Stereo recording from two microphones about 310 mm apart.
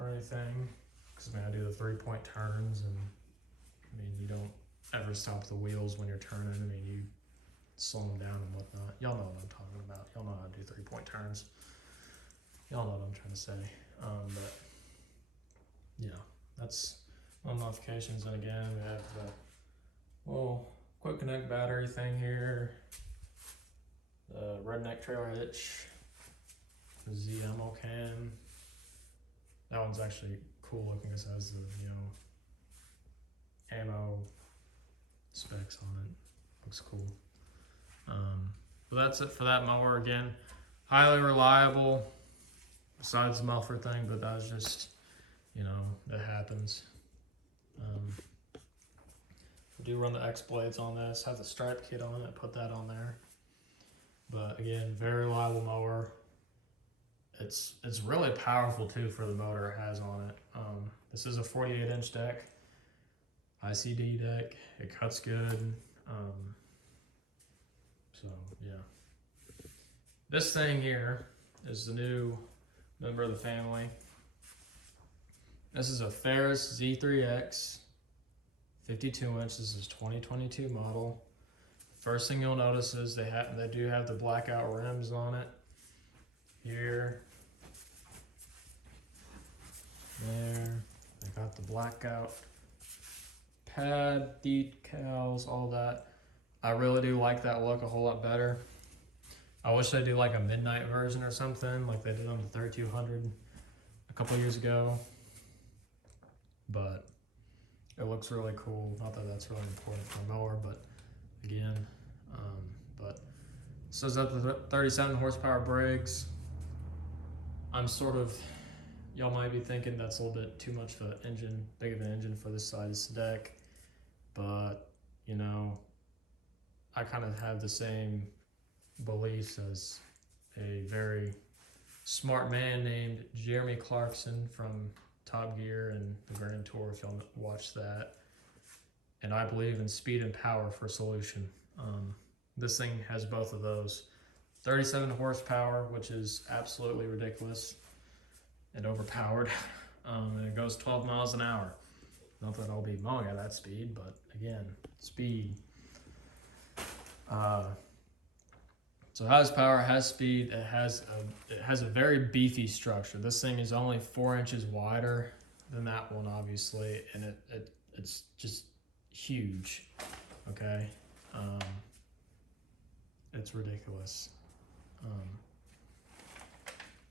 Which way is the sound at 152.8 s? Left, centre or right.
Centre.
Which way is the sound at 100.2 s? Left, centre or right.
Centre.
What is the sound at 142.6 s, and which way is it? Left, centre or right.
Speech, centre.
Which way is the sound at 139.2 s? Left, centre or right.
Centre.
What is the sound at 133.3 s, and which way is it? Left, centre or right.
Speech, centre.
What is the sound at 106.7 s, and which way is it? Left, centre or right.
Speech, centre.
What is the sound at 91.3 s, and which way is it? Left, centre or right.
Speech, centre.